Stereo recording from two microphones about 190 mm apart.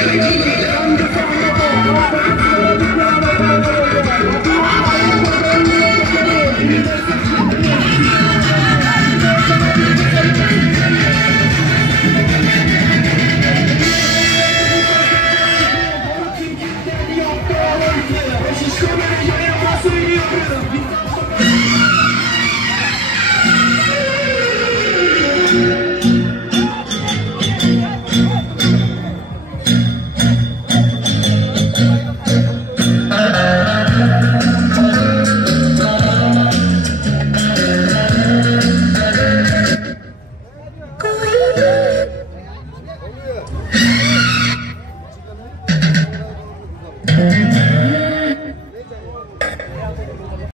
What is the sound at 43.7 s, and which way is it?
Music, 65° right (ahead or behind).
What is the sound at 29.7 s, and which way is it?
Music, 50° right (ahead or behind).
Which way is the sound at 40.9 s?
60° right (ahead or behind).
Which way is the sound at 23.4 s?
30° right (ahead or behind).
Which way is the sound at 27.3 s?
35° right (ahead or behind).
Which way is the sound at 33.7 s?
5° right (ahead or behind).